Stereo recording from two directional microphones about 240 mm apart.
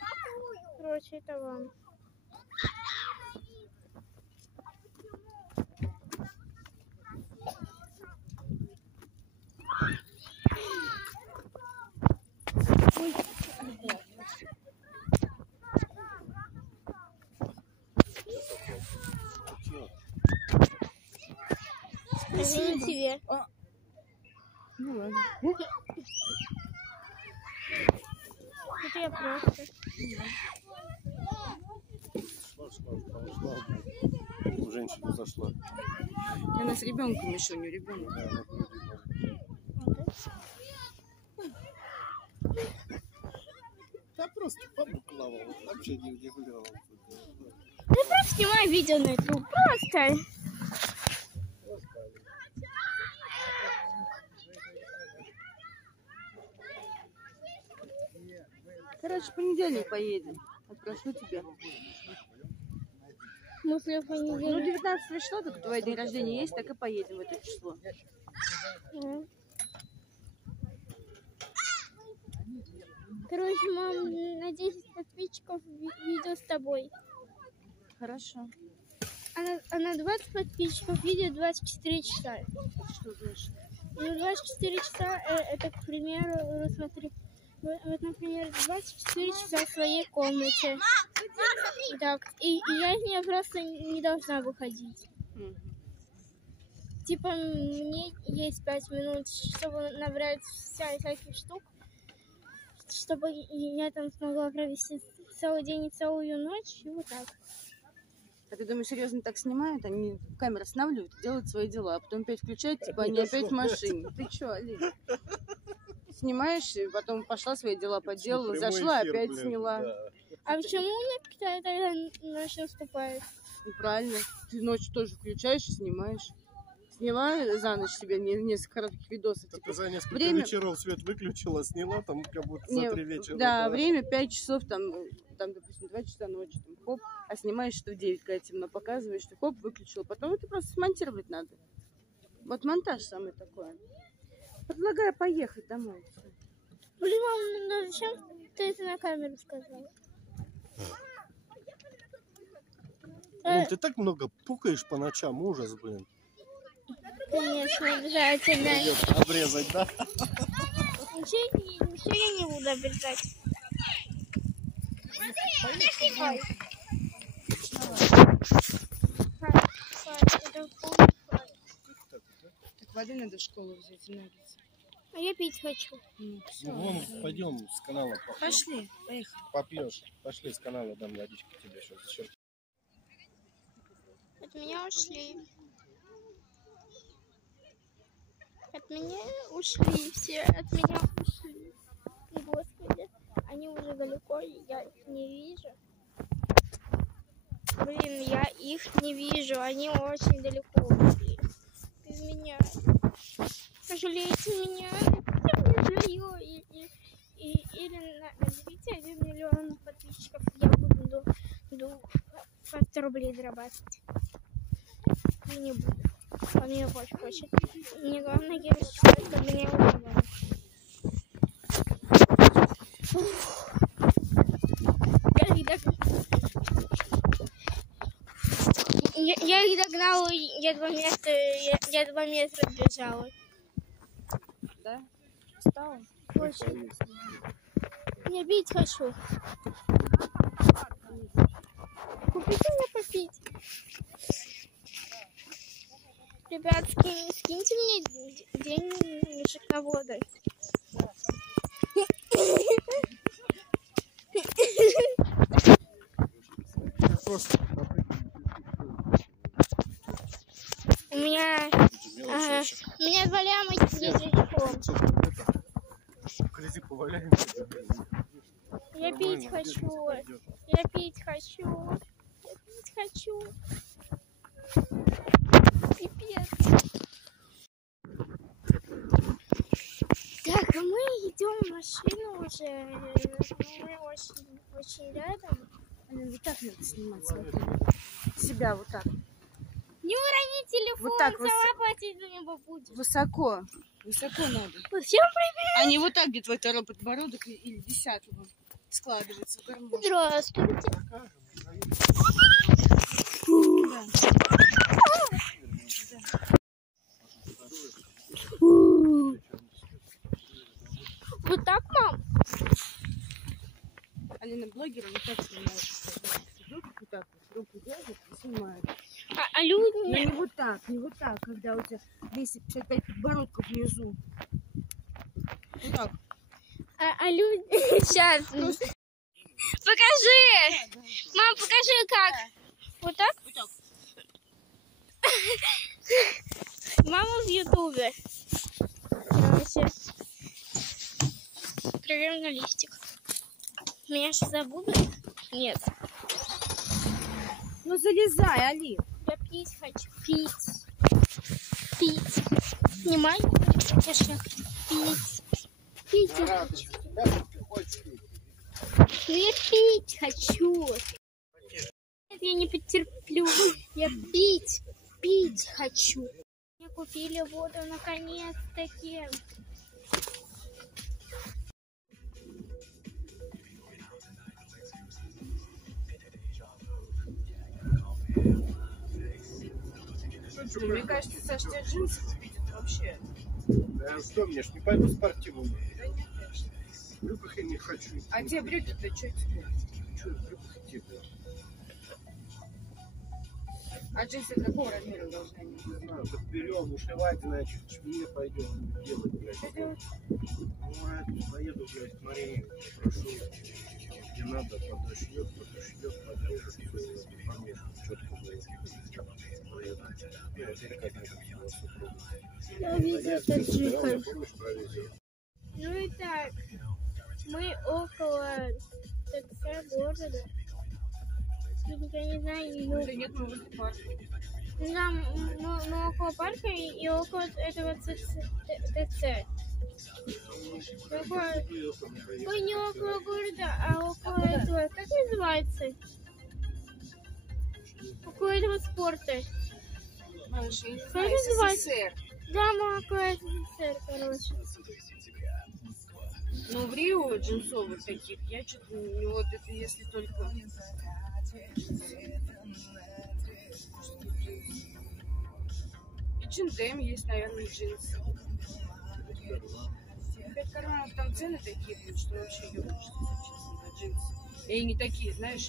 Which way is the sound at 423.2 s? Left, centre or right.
Left.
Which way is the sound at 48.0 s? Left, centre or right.
Centre.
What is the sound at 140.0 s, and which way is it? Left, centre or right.
Speech, centre.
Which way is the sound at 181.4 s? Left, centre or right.
Centre.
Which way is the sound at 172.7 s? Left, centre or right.
Left.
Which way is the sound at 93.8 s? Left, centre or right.
Centre.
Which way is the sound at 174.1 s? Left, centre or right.
Left.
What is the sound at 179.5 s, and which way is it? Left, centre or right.
A child's voice, left.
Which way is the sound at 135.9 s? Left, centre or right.
Centre.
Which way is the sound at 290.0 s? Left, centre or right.
Right.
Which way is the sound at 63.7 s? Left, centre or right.
Centre.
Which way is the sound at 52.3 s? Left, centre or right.
Right.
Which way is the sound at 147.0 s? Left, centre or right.
Centre.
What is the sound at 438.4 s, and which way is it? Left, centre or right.
Speech, centre.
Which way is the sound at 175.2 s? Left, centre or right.
Left.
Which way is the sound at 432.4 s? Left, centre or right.
Centre.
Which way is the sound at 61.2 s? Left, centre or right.
Right.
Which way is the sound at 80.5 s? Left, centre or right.
Right.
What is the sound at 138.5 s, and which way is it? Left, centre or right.
Speech, centre.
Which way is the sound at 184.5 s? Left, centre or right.
Centre.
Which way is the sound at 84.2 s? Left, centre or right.
Centre.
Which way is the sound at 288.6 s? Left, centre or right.
Centre.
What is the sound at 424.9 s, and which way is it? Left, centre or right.
Speech, centre.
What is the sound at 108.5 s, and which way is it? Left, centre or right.
Speech, right.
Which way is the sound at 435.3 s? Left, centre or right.
Centre.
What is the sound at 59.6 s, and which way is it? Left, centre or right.
Speech, centre.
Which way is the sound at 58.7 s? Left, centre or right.
Right.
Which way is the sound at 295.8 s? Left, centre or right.
Left.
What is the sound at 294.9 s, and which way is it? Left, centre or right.
Speech, centre.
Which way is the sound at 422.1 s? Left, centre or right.
Centre.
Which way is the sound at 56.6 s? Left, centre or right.
Right.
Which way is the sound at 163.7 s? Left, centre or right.
Right.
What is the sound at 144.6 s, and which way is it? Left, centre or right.
A woman's voice, centre.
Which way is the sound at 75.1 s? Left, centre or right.
Centre.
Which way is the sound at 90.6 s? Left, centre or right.
Right.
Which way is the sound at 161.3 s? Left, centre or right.
Centre.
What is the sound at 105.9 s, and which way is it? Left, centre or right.
Female singing, centre.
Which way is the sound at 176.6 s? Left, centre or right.
Left.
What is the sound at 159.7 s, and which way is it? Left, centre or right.
Speech, centre.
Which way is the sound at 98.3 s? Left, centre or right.
Centre.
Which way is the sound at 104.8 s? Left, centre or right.
Centre.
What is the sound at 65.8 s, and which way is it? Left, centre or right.
Speech, right.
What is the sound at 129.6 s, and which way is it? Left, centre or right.
Speech, right.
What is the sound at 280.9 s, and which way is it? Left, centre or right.
Speech, centre.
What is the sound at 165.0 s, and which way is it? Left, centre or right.
Children playing, right.